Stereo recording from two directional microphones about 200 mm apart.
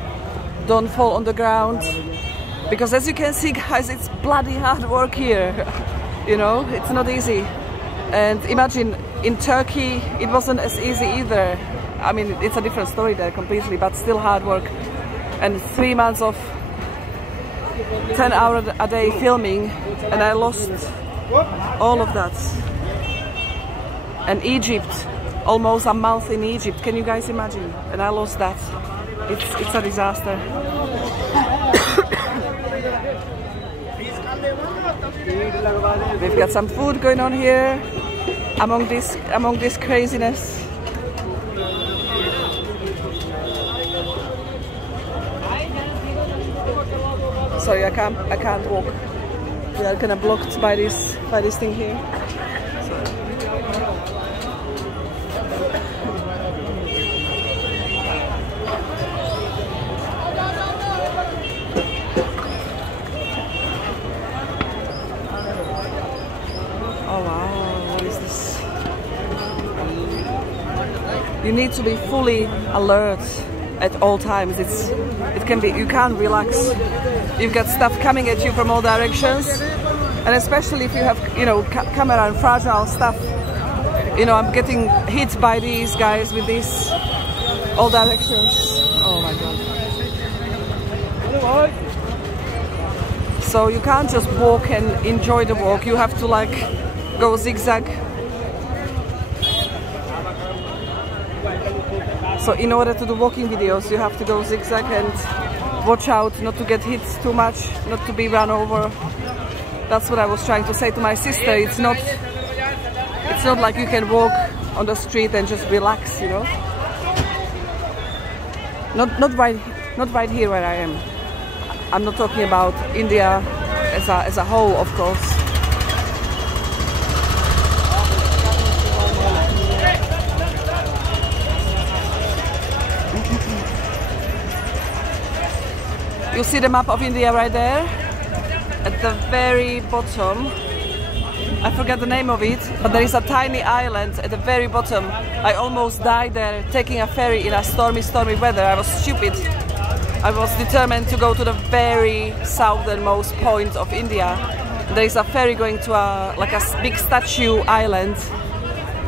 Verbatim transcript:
don't fall on the ground, because as you can see, guys, it's bloody hard work here. You know, it's not easy. And imagine in Turkey it wasn't as easy either. I mean, it's a different story there completely, but still hard work. And three months of ten hours a day filming, and I lost all of that. And Egypt, almost a month in Egypt, can you guys imagine? And I lost that. It's, it's a disaster. We've got some food going on here among this among this craziness. Sorry, I can't I can't walk. We are kind of blocked by this by this thing here. You need to be fully alert at all times. It's it can be you can't relax. You've got stuff coming at you from all directions, and especially if you have you know ca camera and fragile stuff. You know, I'm getting hit by these guys with these all directions. Oh my god! So you can't just walk and enjoy the walk. You have to like go zigzag. So in order to do walking videos, you have to go zigzag and watch out not to get hit too much, not to be run over. That's what I was trying to say to my sister. It's not, it's not like you can walk on the street and just relax, you know. Not, not right, not right here where I am. I'm not talking about India as a, as a whole, of course. You see the map of India right there? At the very bottom. I forget the name of it, but there is a tiny island at the very bottom. I almost died there taking a ferry in a stormy, stormy weather. I was stupid. I was determined to go to the very southernmost point of India. There is a ferry going to a like a big statue island.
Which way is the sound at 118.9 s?
15° left (ahead or behind).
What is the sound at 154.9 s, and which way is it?
Speech, centre (ahead or behind).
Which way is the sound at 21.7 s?
5° right (ahead or behind).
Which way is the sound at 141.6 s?
Centre (ahead or behind).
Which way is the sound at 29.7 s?
5° right (ahead or behind).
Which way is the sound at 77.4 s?
Centre (ahead or behind).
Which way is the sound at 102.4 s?
10° right (ahead or behind).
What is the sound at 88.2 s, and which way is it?
Speech, 20° right (ahead or behind).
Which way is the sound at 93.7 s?
15° right (ahead or behind).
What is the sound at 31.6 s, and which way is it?
Cough, 10° right (ahead or behind).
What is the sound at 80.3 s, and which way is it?
Speech, 15° right (ahead or behind).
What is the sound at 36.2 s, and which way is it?
Speech, 10° right (ahead or behind).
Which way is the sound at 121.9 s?
10° left (ahead or behind).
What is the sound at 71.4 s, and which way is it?
Speech, 10° left (ahead or behind).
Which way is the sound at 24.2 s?
5° right (ahead or behind).